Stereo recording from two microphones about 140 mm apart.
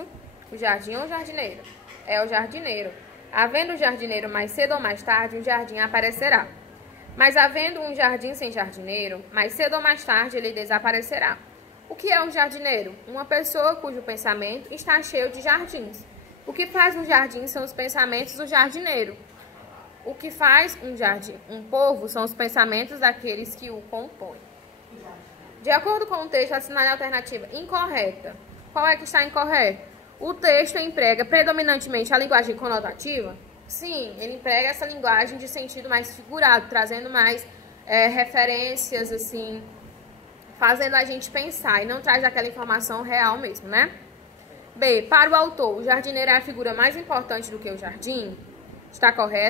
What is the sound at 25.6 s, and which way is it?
A woman's voice, 20° right (ahead or behind).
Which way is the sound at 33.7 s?
20° right (ahead or behind).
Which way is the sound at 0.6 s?
20° right (ahead or behind).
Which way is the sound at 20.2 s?
20° right (ahead or behind).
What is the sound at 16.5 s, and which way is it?
A woman's voice, 20° right (ahead or behind).